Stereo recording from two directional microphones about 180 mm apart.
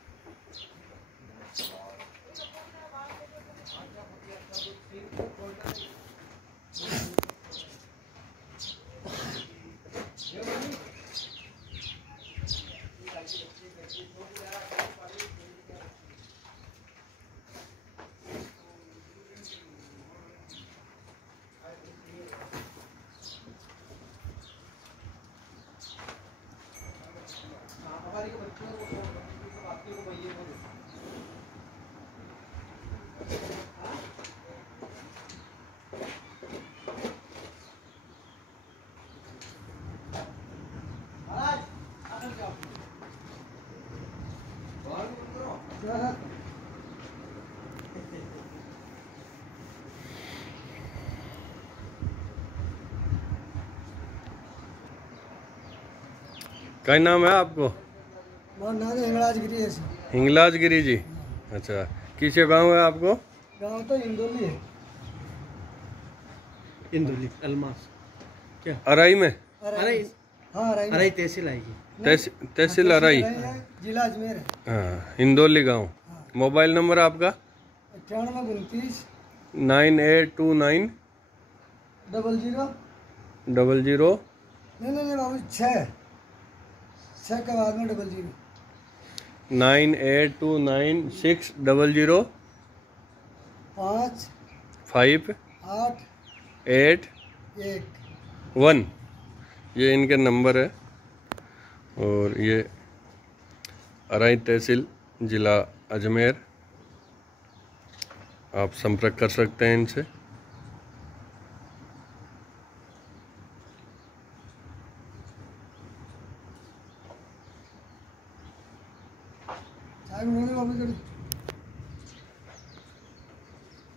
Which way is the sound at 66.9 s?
65° right (ahead or behind).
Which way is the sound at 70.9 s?
65° right (ahead or behind).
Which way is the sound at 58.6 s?
20° left (ahead or behind).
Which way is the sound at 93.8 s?
15° left (ahead or behind).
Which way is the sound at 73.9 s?
10° left (ahead or behind).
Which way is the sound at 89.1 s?
5° right (ahead or behind).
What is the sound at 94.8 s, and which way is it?
Speech, 5° right (ahead or behind).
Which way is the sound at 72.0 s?
5° right (ahead or behind).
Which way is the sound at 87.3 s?
15° left (ahead or behind).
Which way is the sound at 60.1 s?
5° right (ahead or behind).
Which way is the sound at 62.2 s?
10° right (ahead or behind).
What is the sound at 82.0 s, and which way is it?
A woman's voice, 5° left (ahead or behind).